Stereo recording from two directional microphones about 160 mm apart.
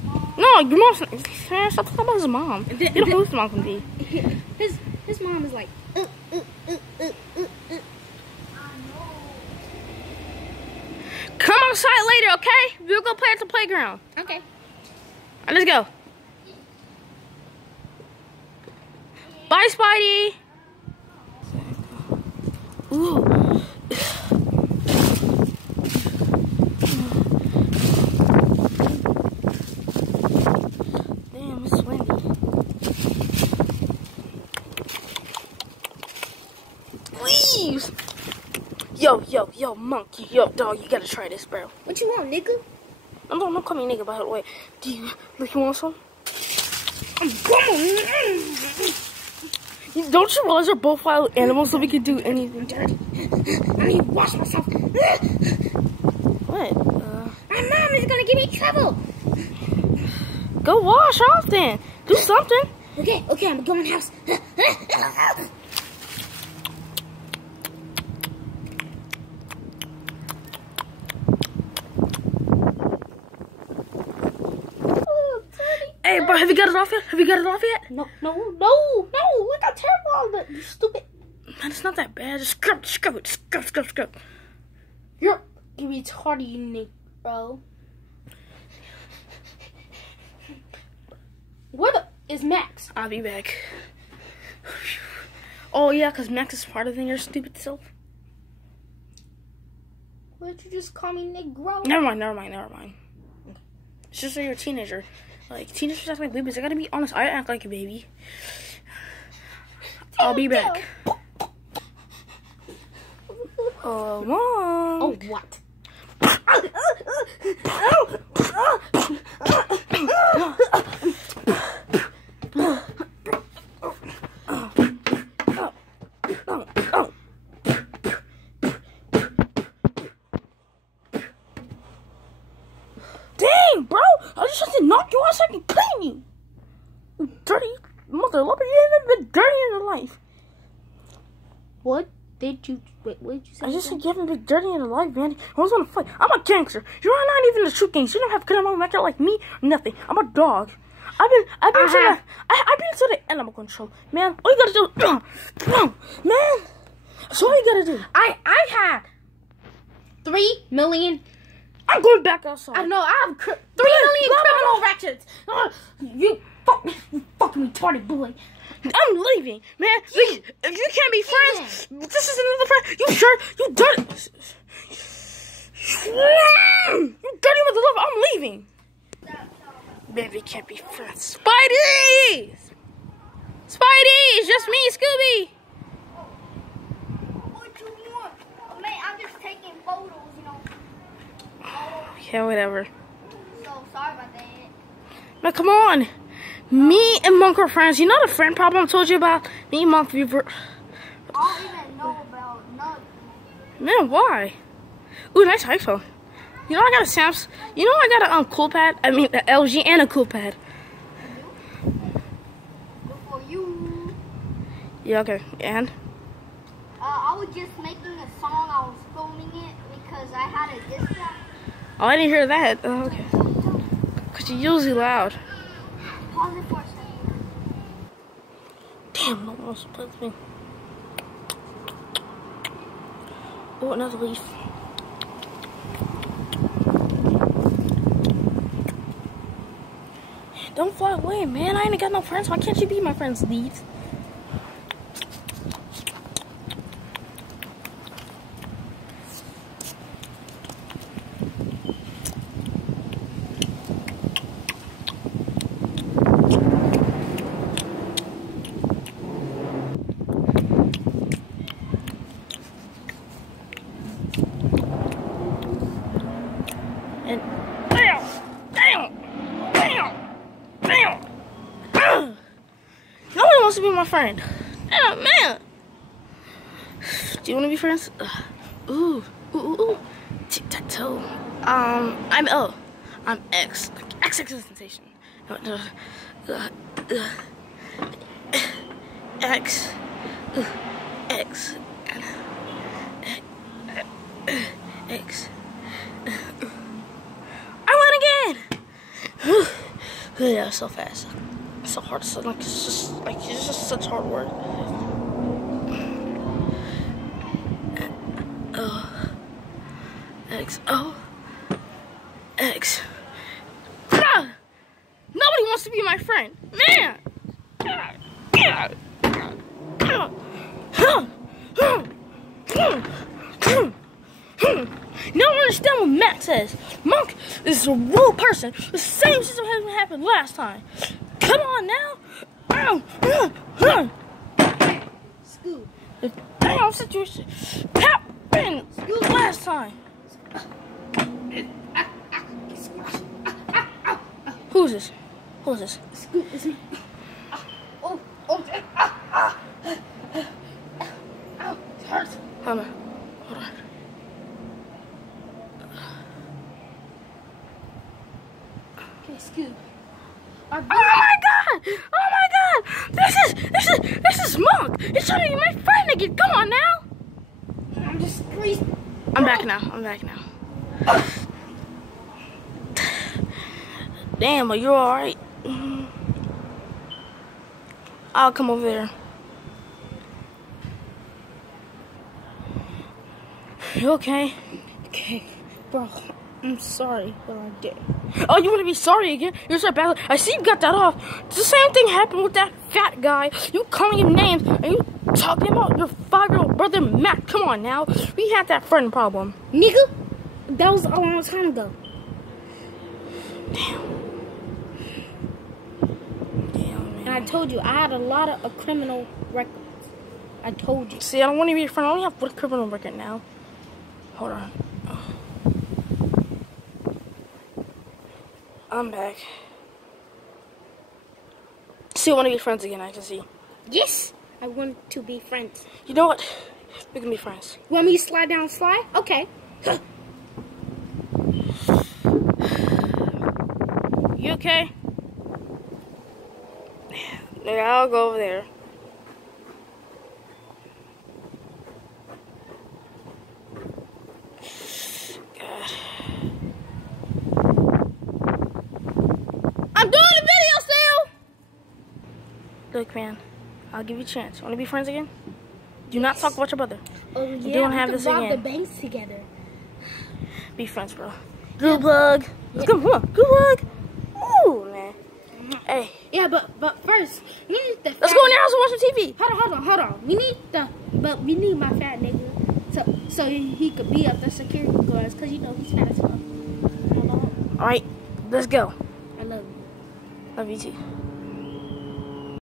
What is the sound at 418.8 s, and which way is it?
A woman's voice, centre (ahead or behind).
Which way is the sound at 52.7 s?
65° right (ahead or behind).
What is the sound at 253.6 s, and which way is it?
Tick-tock, 10° right (ahead or behind).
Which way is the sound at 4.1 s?
70° right (ahead or behind).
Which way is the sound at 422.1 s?
Centre (ahead or behind).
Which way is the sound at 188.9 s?
5° right (ahead or behind).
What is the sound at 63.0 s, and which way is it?
A woman's voice, 65° right (ahead or behind).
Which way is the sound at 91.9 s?
30° left (ahead or behind).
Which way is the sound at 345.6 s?
Centre (ahead or behind).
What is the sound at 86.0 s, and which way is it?
A woman's voice, 25° left (ahead or behind).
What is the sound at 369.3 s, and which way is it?
Speech, 5° right (ahead or behind).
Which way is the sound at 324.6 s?
Centre (ahead or behind).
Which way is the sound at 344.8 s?
Centre (ahead or behind).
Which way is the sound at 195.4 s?
Centre (ahead or behind).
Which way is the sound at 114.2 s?
Centre (ahead or behind).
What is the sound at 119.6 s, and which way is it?
Cough, 35° left (ahead or behind).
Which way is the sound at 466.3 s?
40° right (ahead or behind).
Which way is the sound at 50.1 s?
5° left (ahead or behind).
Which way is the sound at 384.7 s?
60° right (ahead or behind).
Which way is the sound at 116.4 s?
30° left (ahead or behind).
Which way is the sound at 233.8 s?
5° left (ahead or behind).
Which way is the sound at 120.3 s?
Centre (ahead or behind).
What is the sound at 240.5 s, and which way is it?
Speech, centre (ahead or behind).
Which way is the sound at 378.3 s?
5° right (ahead or behind).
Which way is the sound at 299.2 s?
5° left (ahead or behind).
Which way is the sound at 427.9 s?
65° right (ahead or behind).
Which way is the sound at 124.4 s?
20° right (ahead or behind).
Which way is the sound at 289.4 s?
Centre (ahead or behind).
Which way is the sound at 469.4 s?
50° right (ahead or behind).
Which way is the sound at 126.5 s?
20° right (ahead or behind).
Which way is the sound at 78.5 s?
35° left (ahead or behind).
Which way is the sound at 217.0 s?
10° right (ahead or behind).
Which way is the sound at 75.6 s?
Centre (ahead or behind).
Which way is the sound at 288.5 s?
Centre (ahead or behind).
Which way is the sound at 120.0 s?
30° left (ahead or behind).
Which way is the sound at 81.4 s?
Centre (ahead or behind).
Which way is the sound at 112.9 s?
30° left (ahead or behind).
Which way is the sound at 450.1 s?
40° right (ahead or behind).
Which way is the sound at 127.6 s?
25° left (ahead or behind).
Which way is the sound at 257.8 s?
10° right (ahead or behind).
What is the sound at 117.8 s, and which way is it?
Sneeze, 25° left (ahead or behind).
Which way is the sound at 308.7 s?
Centre (ahead or behind).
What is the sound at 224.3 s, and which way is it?
Speech, 5° right (ahead or behind).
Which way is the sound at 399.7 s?
60° right (ahead or behind).